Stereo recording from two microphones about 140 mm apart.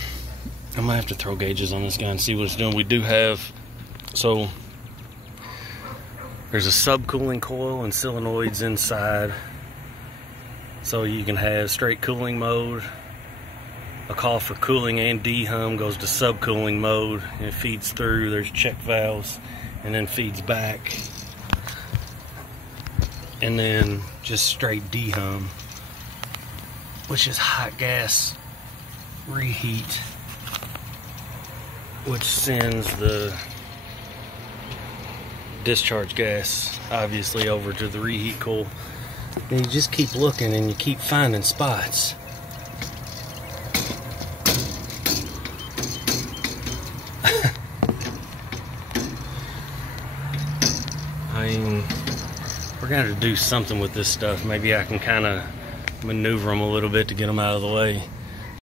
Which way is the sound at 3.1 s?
20° right (ahead or behind).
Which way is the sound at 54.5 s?
15° right (ahead or behind).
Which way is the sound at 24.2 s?
50° right (ahead or behind).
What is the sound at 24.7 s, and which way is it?
Speech, 35° right (ahead or behind).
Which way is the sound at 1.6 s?
65° right (ahead or behind).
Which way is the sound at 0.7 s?
45° right (ahead or behind).